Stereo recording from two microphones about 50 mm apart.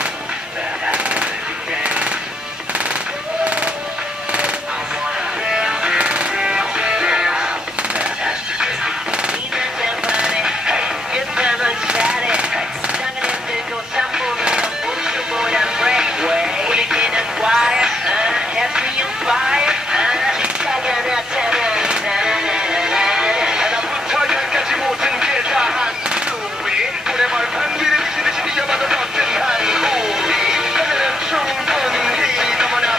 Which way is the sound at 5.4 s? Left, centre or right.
Centre.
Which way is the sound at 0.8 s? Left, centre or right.
Right.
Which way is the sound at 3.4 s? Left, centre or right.
Right.